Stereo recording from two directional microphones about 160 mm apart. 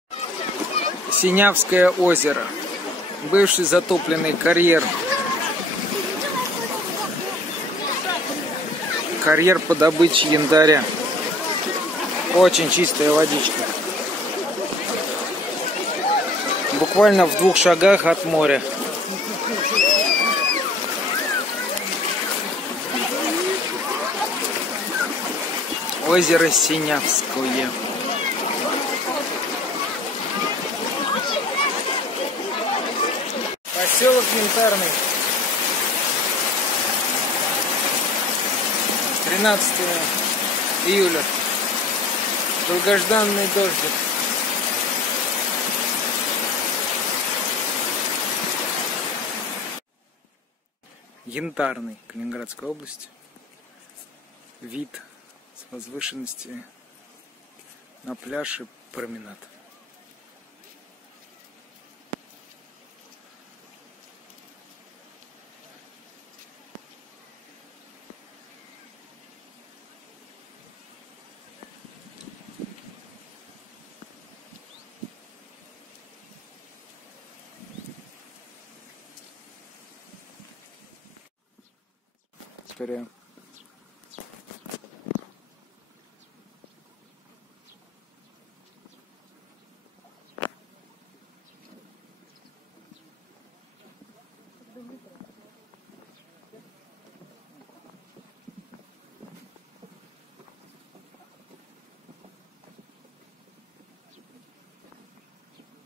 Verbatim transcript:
Синявское озеро. Бывший затопленный карьер. Карьер по добыче янтаря. Очень чистая водичка. Буквально в двух шагах от моря. Озеро Синявское. Поселок Янтарный. тринадцатое июля. Долгожданный дождик. Янтарный, Калининградская область. Вид с возвышенности на пляж и променад. Скорее.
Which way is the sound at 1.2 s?
10° right (ahead or behind).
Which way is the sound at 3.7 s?
5° right (ahead or behind).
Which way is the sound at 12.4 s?
Centre (ahead or behind).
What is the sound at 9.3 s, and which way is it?
Speech, 15° right (ahead or behind).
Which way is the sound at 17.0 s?
Centre (ahead or behind).